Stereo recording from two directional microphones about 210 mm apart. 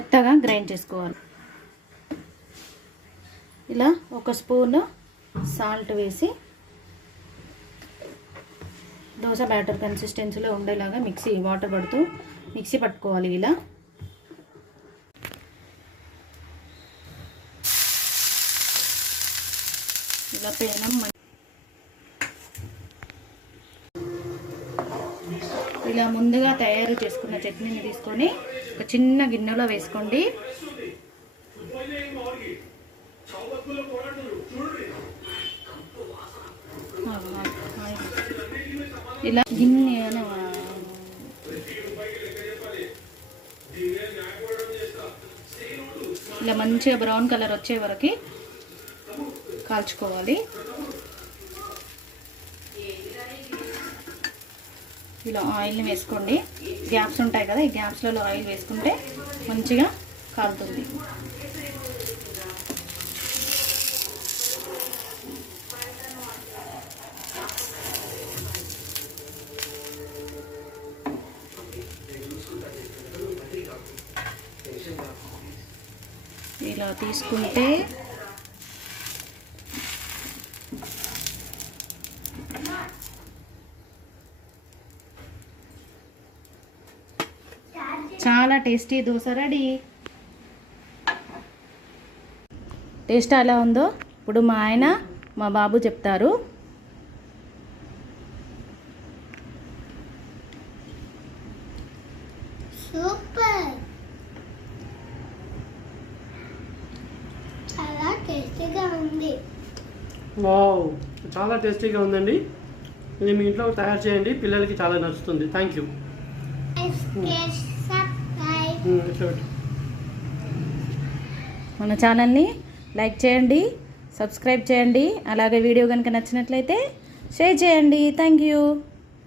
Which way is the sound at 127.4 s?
5° right (ahead or behind).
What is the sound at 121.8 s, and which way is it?
A woman's voice, 10° right (ahead or behind).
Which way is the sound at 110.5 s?
10° right (ahead or behind).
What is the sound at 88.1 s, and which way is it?
A woman's voice, 45° right (ahead or behind).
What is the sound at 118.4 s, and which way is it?
Child singing, 20° right (ahead or behind).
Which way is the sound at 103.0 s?
20° right (ahead or behind).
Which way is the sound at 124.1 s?
20° right (ahead or behind).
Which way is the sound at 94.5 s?
5° right (ahead or behind).